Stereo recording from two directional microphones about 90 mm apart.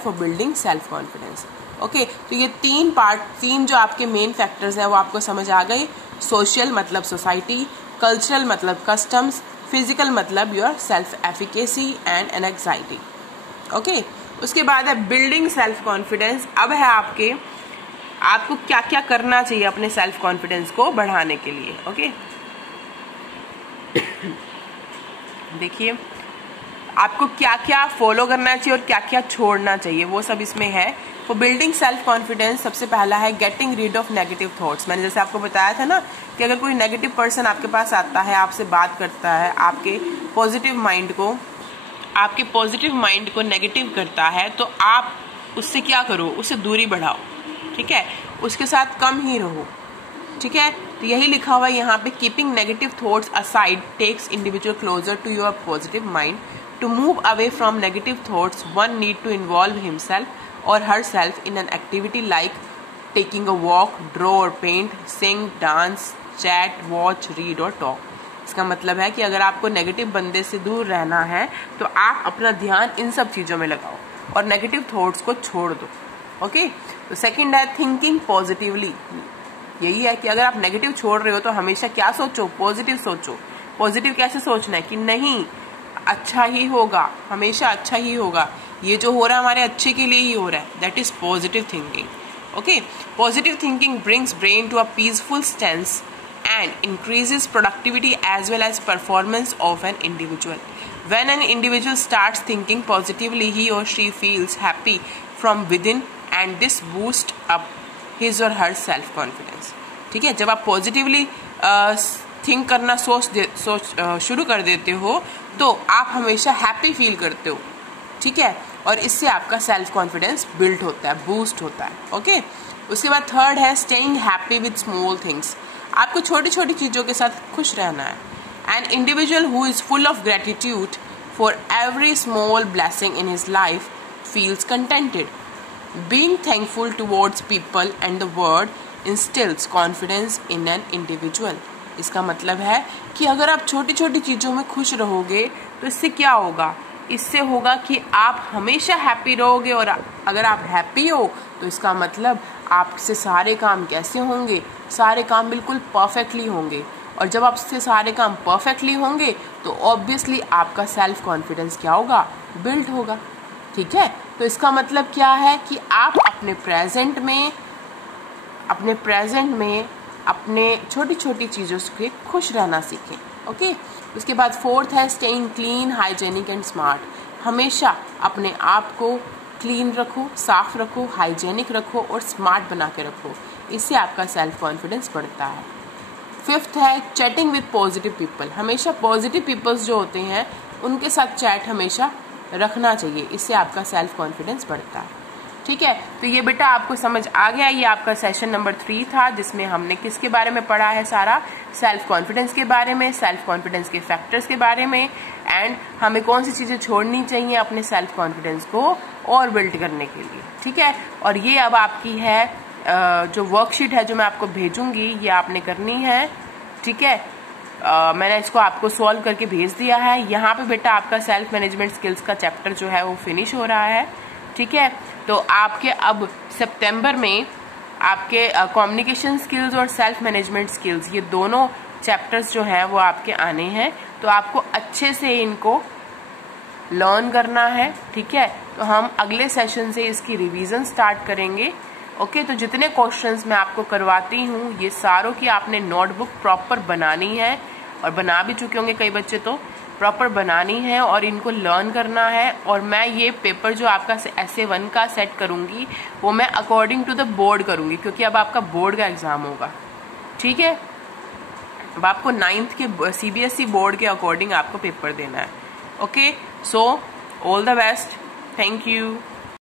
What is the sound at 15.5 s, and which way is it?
A woman's voice, 25° right (ahead or behind).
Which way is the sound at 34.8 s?
25° right (ahead or behind).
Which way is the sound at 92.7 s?
30° right (ahead or behind).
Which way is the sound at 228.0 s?
20° right (ahead or behind).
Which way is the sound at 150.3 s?
30° right (ahead or behind).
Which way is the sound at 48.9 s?
30° right (ahead or behind).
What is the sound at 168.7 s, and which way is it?
A woman's voice, 30° right (ahead or behind).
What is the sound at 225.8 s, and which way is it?
A woman's voice, 5° right (ahead or behind).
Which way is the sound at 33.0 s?
35° right (ahead or behind).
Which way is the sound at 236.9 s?
30° right (ahead or behind).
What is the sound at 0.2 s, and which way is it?
A woman's voice, 45° right (ahead or behind).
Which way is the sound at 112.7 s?
25° right (ahead or behind).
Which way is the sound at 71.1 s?
10° right (ahead or behind).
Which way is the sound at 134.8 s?
35° right (ahead or behind).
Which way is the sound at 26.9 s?
20° right (ahead or behind).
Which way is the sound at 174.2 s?
35° right (ahead or behind).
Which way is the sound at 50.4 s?
25° right (ahead or behind).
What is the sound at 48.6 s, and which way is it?
Speech, 15° right (ahead or behind).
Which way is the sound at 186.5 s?
40° right (ahead or behind).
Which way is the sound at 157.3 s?
25° right (ahead or behind).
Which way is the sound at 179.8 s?
30° right (ahead or behind).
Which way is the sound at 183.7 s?
25° right (ahead or behind).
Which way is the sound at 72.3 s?
60° right (ahead or behind).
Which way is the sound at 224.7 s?
25° right (ahead or behind).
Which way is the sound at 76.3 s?
30° right (ahead or behind).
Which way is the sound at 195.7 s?
30° right (ahead or behind).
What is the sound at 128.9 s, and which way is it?
A man's voice, 15° right (ahead or behind).